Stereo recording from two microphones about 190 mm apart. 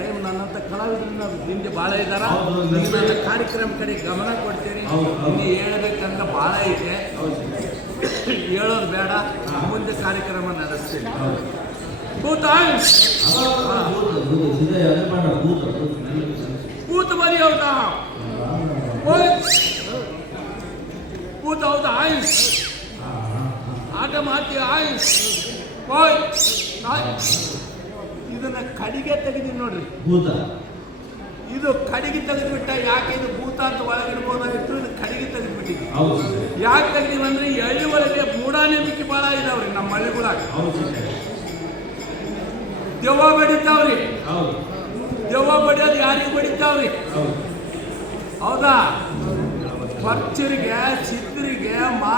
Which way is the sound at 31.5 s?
15° right (ahead or behind).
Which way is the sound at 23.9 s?
15° right (ahead or behind).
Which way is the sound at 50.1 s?
15° right (ahead or behind).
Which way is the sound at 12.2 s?
15° right (ahead or behind).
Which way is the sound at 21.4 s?
15° right (ahead or behind).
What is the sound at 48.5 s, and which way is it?
A man's voice, 15° right (ahead or behind).